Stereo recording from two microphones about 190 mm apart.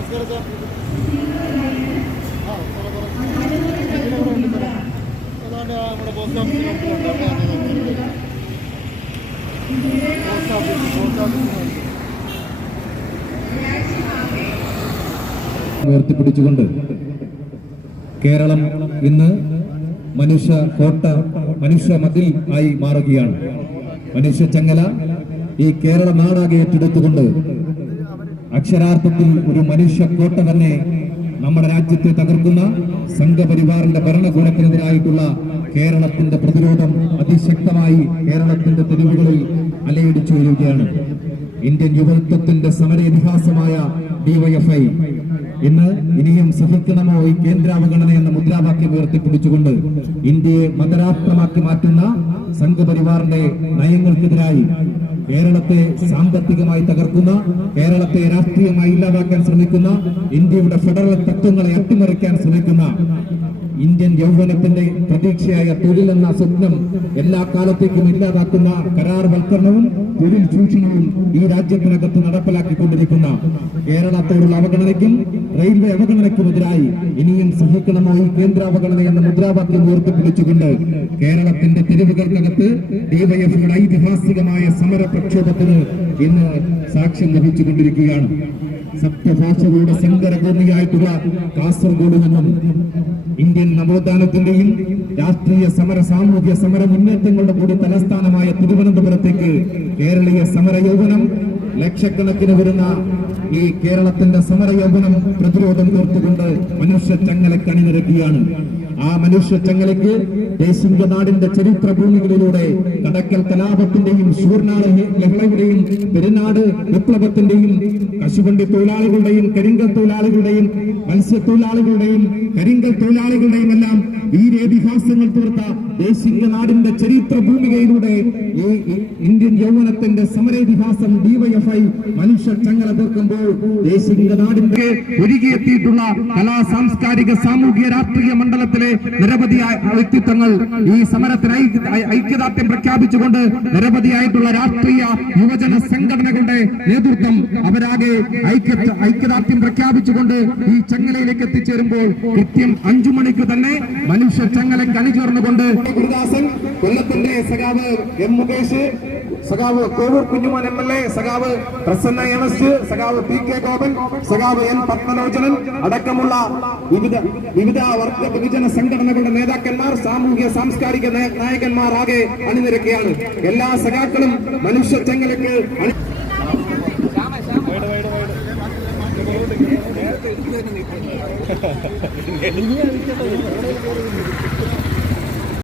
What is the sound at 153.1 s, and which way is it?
A man's voice, 35° right (ahead or behind).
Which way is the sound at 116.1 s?
30° left (ahead or behind).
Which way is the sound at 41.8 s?
25° left (ahead or behind).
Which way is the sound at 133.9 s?
35° left (ahead or behind).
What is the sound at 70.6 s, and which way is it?
A man's voice, 35° left (ahead or behind).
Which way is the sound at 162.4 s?
10° right (ahead or behind).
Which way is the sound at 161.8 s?
10° right (ahead or behind).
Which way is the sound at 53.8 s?
30° left (ahead or behind).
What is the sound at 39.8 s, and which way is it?
Speech, 30° left (ahead or behind).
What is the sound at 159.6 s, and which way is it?
A man's voice, 20° left (ahead or behind).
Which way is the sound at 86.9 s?
50° left (ahead or behind).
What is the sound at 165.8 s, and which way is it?
A man's voice, 5° left (ahead or behind).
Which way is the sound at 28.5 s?
35° left (ahead or behind).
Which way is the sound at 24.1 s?
35° left (ahead or behind).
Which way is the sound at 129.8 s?
30° left (ahead or behind).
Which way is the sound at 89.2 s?
50° left (ahead or behind).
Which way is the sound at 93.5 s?
35° left (ahead or behind).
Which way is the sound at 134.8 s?
40° right (ahead or behind).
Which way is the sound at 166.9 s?
35° left (ahead or behind).